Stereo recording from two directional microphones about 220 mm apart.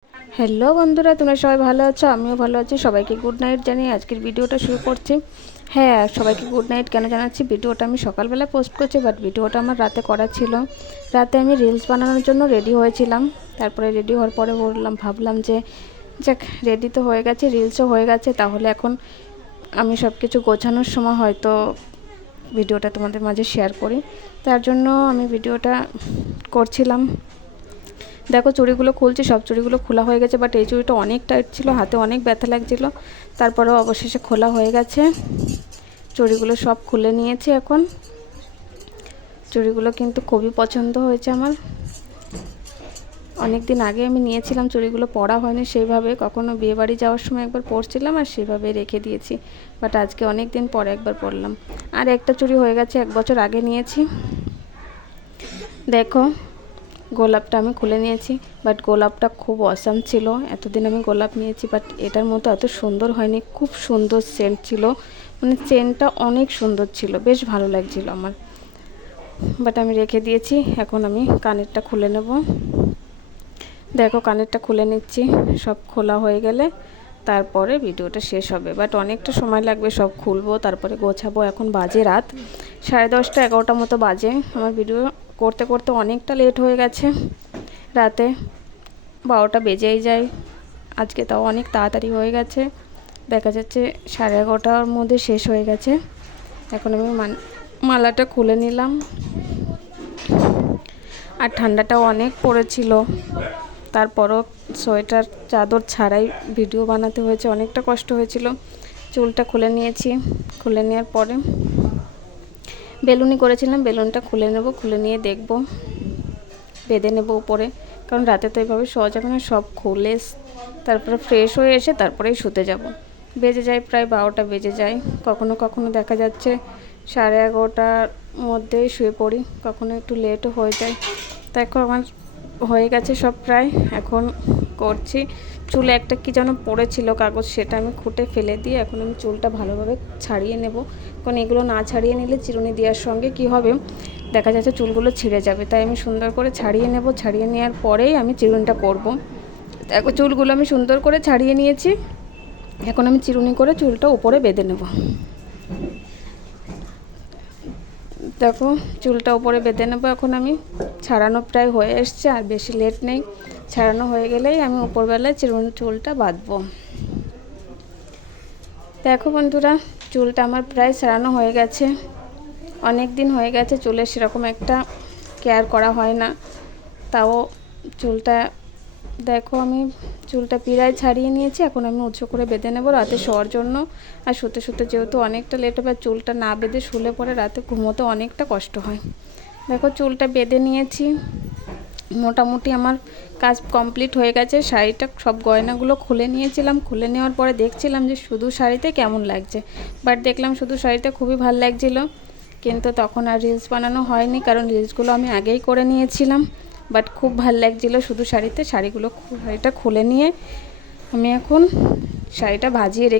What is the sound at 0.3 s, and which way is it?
Speech, 45° left (ahead or behind).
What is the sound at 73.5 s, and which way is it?
Speech, 45° left (ahead or behind).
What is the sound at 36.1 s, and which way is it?
Speech, 45° left (ahead or behind).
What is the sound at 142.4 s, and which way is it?
A woman's voice, 40° left (ahead or behind).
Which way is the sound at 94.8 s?
45° left (ahead or behind).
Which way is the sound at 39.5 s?
45° left (ahead or behind).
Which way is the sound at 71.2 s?
45° left (ahead or behind).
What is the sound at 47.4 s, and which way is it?
Speech, 40° left (ahead or behind).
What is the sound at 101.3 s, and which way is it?
A woman's voice, 45° left (ahead or behind).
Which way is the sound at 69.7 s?
45° left (ahead or behind).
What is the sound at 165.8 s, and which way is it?
Speech, 40° left (ahead or behind).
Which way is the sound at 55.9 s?
45° left (ahead or behind).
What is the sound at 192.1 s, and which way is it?
A woman's voice, 35° left (ahead or behind).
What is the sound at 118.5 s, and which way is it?
A woman's voice, 40° left (ahead or behind).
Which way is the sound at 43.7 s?
45° left (ahead or behind).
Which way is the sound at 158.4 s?
40° left (ahead or behind).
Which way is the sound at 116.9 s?
45° left (ahead or behind).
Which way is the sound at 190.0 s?
45° left (ahead or behind).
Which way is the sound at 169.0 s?
40° left (ahead or behind).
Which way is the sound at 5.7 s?
45° left (ahead or behind).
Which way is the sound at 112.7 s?
45° left (ahead or behind).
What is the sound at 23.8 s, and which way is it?
Speech, 50° left (ahead or behind).